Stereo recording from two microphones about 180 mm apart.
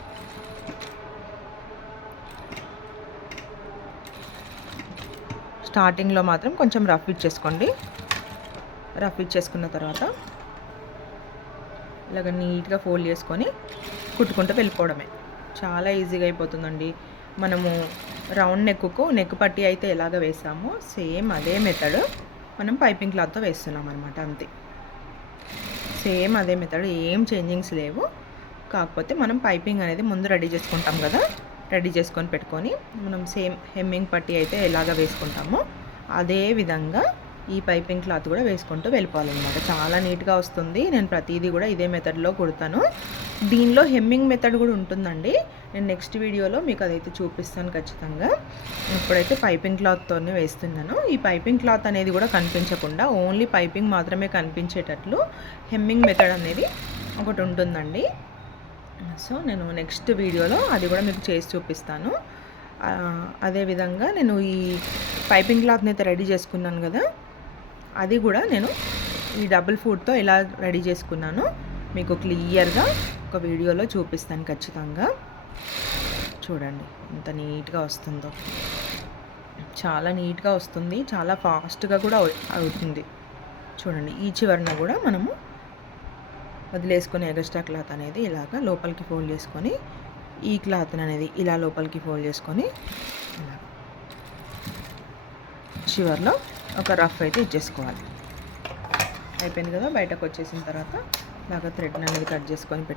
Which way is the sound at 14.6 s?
75° left (ahead or behind).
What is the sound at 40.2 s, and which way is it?
A woman's voice, 70° left (ahead or behind).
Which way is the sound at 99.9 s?
70° left (ahead or behind).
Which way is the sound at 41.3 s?
70° left (ahead or behind).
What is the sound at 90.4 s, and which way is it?
Speech, 65° left (ahead or behind).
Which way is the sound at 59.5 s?
70° left (ahead or behind).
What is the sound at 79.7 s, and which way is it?
Speech, 70° left (ahead or behind).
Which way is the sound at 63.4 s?
70° left (ahead or behind).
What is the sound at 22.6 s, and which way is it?
A woman's voice, 70° left (ahead or behind).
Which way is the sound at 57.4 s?
65° left (ahead or behind).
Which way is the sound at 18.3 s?
70° left (ahead or behind).